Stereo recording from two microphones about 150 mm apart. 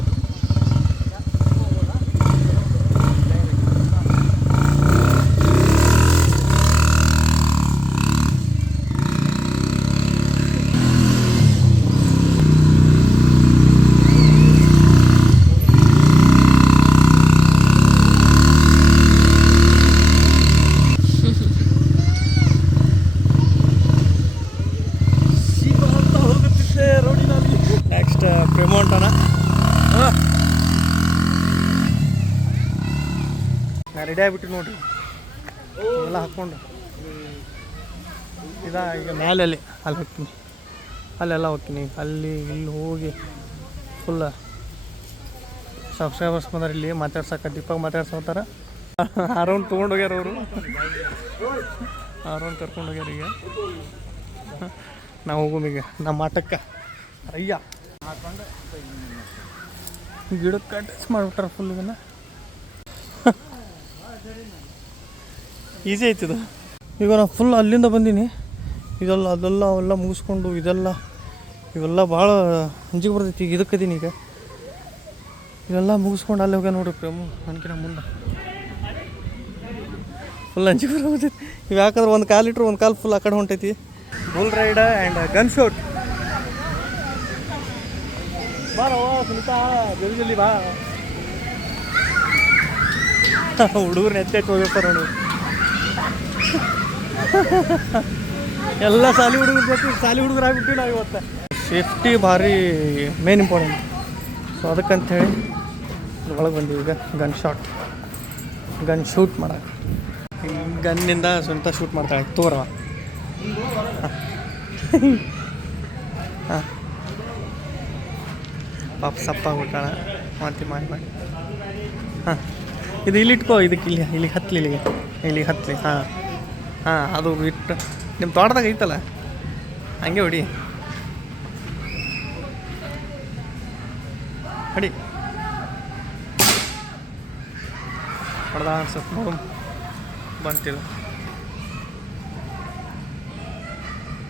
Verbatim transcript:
ready ಆಗಿಬಿಟ್ಟು ನೋಡ್ರಿ ಎಲ್ಲ ಹಾಕ್ಕೊಂಡು ಇದಾ ಈಗ ಮೇಲೆ ಅಲ್ಲಿ ಅಲ್ಲಿ ಹೋಗ್ತೀನಿ ಅಲ್ಲೆಲ್ಲ ಹೋಗ್ತೀನಿ ಅಲ್ಲಿ ಇಲ್ಲಿ ಹೋಗಿ ಫುಲ್ ಸಬ್ಸ್ಕ್ರೈಬರ್ಸ್ ಬಂದ್ರೆ ಇಲ್ಲಿ ಮಾತಾಡ್ಸಕ್ಕೆ ದೀಪಕ್ ಮಾತಾಡ್ಸೋತಾರ ಆರೌಂಡ್ ತೊಗೊಂಡು ಹೋಗ್ಯಾರ ಅವರು ಆರೌಂಡ್ ಕರ್ಕೊಂಡು ಹೋಗ್ಯಾರ ಈಗ ನಾವು ಹೋಗೋಮೀಗ ನಮ್ಮ ಆಟಕ್ಕೆ ಅಯ್ಯ ಹಾಕೊಂಡು ಗಿಡಕ್ಕೆ ಟಚ್ ಮಾಡಿಬಿಟ್ಟಾರ ಫುಲ್ ಇದನ್ನು ಈಸಿ ಆಯ್ತದ ಈಗ ನಾನು ಫುಲ್ ಅಲ್ಲಿಂದ ಬಂದೀನಿ ಇದೆಲ್ಲ ಅದೆಲ್ಲ ಅವೆಲ್ಲ ಮುಗಿಸ್ಕೊಂಡು ಇದೆಲ್ಲ ಇವೆಲ್ಲ ಭಾಳ ಅಂಜಿಗೆ ಬರ್ತೈತಿ ಈಗ ಇದಕ್ಕದೀನಿ ಈಗ ಇದೆಲ್ಲ ಮುಗಿಸ್ಕೊಂಡು ಅಲ್ಲಿ ಹೋಗ್ಯ ನೋಡ್ರಿ ಪ್ರೇಮು ನನಗಿನ ಮುಂದೆ ಫುಲ್ ಅಂಜಿಗೆ ಬರ್ತೈತಿ ಇವು ಯಾಕಂದ್ರೆ ಒಂದು ಕಾಲು ಇಟ್ರು ಒಂದು ಕಾಲು ಫುಲ್ ಆ ಕಡೆ ಹೊಂಟೈತಿ bull ride and gun shoot ಬಾರವ Sunita ಜಲ್ದಿ ಜಲ್ದಿ ಬಾ ಹುಡುಗರು ಎತ್ತೆ ಹೋಗಿರ್ತಾರೆ ನೋಡಿ ಎಲ್ಲ ಸಾಲಿ ಹುಡುಗರು ಜೊತೆ ಸಾಲಿ ಹುಡುಗರು ಆಗಿಬಿಟ್ಟು ನಾವು ಇವತ್ತು ಸೇಫ್ಟಿ ಭಾರಿ ಮೇನ್ ಇಂಪಾರ್ಟೆಂಟ್ ಸೊ ಅದಕ್ಕಂಥೇಳಿ ಒಳಗೆ ಬಂದೀವಿ ಈಗ ಗನ್ ಶಾಟ್ ಗನ್ ಶೂಟ್ ಮಾಡೋಕೆ ಗನ್ನಿಂದ ಸ್ವಂತ ಶೂಟ್ ಮಾಡ್ತಾಳೆ ತೋರವ ಹಾಂ ಪಾಪ ಸಪ್ಪಾಗ್ಬಿಟ್ಟಾಳ ಮಾತಿ ಮಾಡಿ ಮಾಡಿ ಹಾಂ ಇದು ಇಲ್ಲಿಟ್ಕೋ ಇದಕ್ಕೆ ಇಲ್ಲಿ ಇಲ್ಲಿಗೆ ಹತ್ತಲಿ ಇಲ್ಲಿಗೆ ಇಲ್ಲಿಗೆ ಹತ್ತಲಿ ಹಾಂ ಹಾಂ ಅದು ಇಟ್ಟು ನಿಮ್ಮ ತೋಟದಾಗ ಐತಲ್ಲ ಹಂಗೆ ಹೊಡಿ ಹೊಡಿ ಹೊಡೆದ ಅನ್ಸುತ್ತೆ ನೋಡು ಬಂತಿಲ್ಲ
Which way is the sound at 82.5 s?
Centre (ahead or behind).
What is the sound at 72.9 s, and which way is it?
Speech, 25° right (ahead or behind).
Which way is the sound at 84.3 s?
20° left (ahead or behind).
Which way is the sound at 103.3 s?
5° right (ahead or behind).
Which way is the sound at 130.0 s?
10° left (ahead or behind).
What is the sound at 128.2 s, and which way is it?
Speech, 10° left (ahead or behind).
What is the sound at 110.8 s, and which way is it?
Speech, 30° left (ahead or behind).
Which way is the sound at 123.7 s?
30° left (ahead or behind).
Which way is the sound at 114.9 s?
30° left (ahead or behind).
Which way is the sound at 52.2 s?
5° left (ahead or behind).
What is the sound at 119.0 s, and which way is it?
A man's voice, 20° left (ahead or behind).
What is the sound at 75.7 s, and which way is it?
Speech, 10° right (ahead or behind).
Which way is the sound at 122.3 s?
15° left (ahead or behind).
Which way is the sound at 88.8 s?
25° right (ahead or behind).